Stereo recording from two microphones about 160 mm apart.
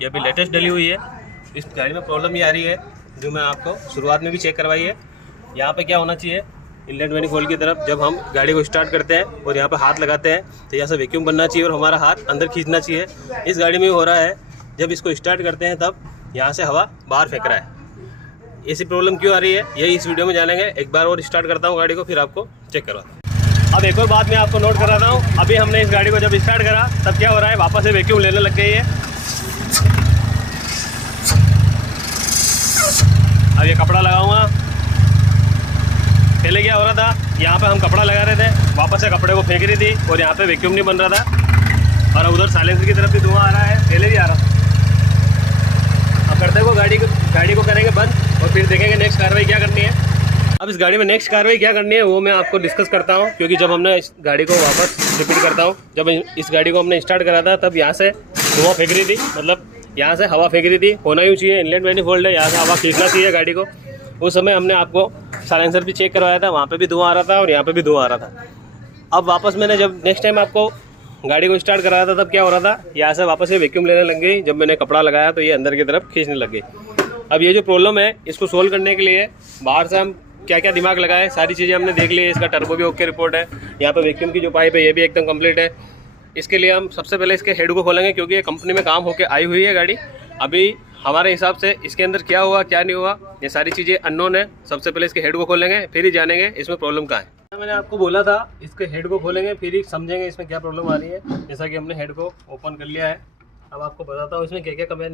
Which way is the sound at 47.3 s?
70° left (ahead or behind).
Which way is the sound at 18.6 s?
35° left (ahead or behind).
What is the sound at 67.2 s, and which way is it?
A man's voice, 50° right (ahead or behind).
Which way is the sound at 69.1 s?
40° right (ahead or behind).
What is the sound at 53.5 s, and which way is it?
Speech, 45° right (ahead or behind).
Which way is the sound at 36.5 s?
40° left (ahead or behind).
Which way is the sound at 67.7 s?
20° right (ahead or behind).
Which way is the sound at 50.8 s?
40° right (ahead or behind).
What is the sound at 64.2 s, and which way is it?
A man's voice, 55° right (ahead or behind).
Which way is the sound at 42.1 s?
45° left (ahead or behind).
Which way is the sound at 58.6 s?
45° right (ahead or behind).